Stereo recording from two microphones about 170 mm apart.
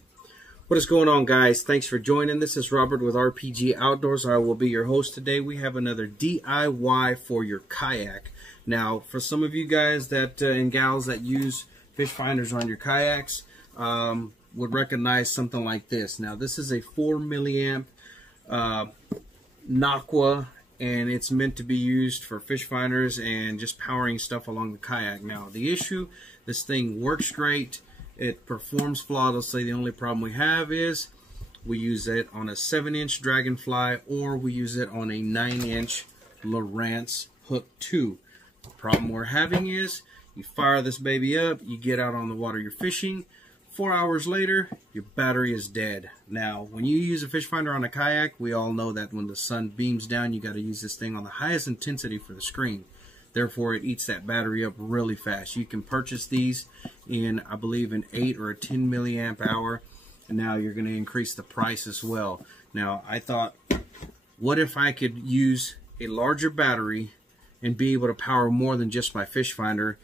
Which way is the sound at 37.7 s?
5° left (ahead or behind).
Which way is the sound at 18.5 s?
10° left (ahead or behind).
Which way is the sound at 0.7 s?
10° left (ahead or behind).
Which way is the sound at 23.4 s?
5° left (ahead or behind).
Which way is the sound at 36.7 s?
20° left (ahead or behind).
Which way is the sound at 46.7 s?
10° left (ahead or behind).